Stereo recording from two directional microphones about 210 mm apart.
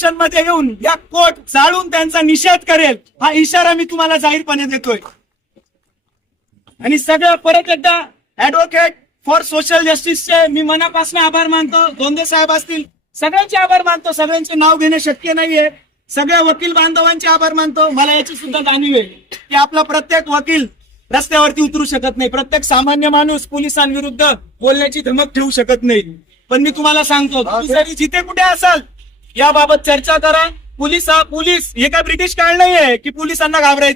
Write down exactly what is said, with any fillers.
Action मध्ये येऊन या कोर्ट जाळून त्यांचा निषेध करेल, हा इशारा मी तुम्हाला जाहीरपणे देतोय. आणि सगळं परत एकदा ऍडव्होकेट फॉर सोशल जस्टिसचे मी मनापासून आभार मानतो. धोंडे साहेब असतील, सगळ्यांचे आभार मानतो. सगळ्यांचे नाव घेणे शक्य नाहीये. सगळ्या वकील बांधवांचे आभार मानतो. मला याची सुद्धा जाणीव आहे की आपला प्रत्येक वकील रस्त्यावरती उतरू शकत नाही, प्रत्येक सामान्य माणूस पोलिसांविरुद्ध बोलण्याची धमक ठेवू शकत नाही. पण मी तुम्हाला सांगतो, तुम्ही जिथे कुठे असाल याबाबत चर्चा करा. पोलीस हा पोलीस हे काय ब्रिटिश काळ नाहीये की पोलिसांना घाबरायचं.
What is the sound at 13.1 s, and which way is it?
A man's voice, centre (ahead or behind).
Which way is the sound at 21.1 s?
Centre (ahead or behind).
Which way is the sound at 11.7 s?
25° left (ahead or behind).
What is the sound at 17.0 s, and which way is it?
Speech, 50° right (ahead or behind).